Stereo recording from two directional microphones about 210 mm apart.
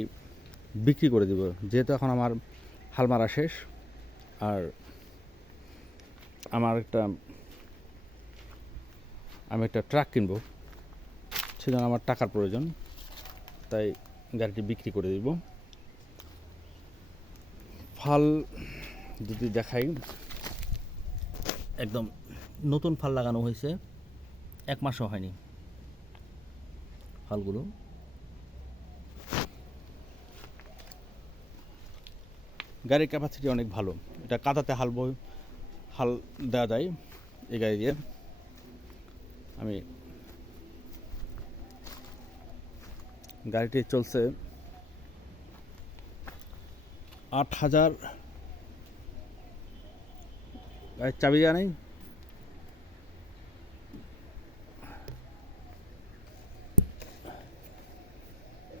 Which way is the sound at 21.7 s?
5° right (ahead or behind).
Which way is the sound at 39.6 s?
Centre (ahead or behind).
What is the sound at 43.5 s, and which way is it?
Speech, 15° left (ahead or behind).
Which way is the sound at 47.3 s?
35° left (ahead or behind).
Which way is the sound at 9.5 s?
Centre (ahead or behind).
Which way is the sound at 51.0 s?
15° left (ahead or behind).